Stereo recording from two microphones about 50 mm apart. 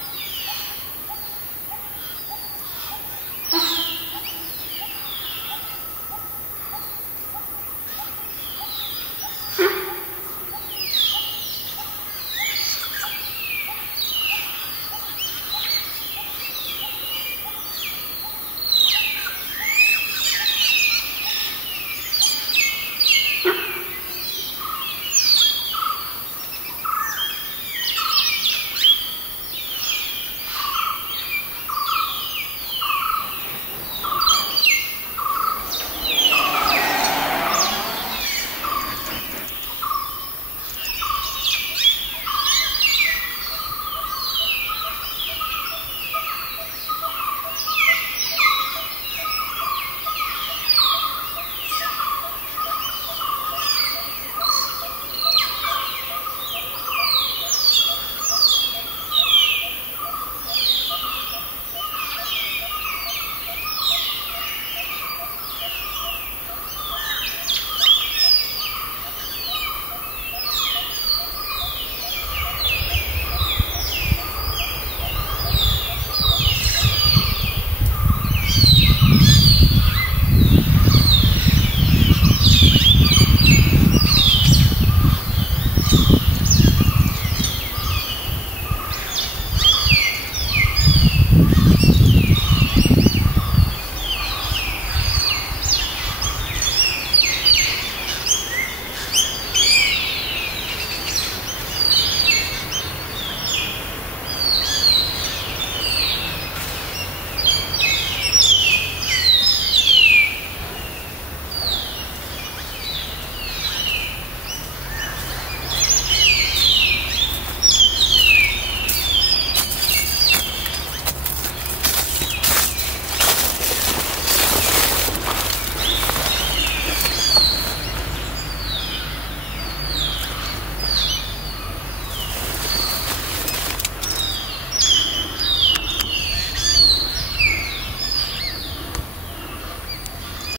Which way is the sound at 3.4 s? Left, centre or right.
Right.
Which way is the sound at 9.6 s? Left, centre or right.
Right.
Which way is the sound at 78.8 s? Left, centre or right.
Centre.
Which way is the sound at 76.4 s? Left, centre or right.
Right.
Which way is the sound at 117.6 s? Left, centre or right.
Centre.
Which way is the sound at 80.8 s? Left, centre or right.
Right.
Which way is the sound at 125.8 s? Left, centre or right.
Centre.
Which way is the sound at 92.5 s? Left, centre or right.
Right.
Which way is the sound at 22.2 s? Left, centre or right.
Right.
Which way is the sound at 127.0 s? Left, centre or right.
Centre.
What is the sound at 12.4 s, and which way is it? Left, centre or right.
Bird, right.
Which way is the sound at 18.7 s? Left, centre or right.
Right.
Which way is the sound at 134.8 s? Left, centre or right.
Centre.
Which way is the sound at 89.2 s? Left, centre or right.
Right.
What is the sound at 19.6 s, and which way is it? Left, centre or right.
Bird, right.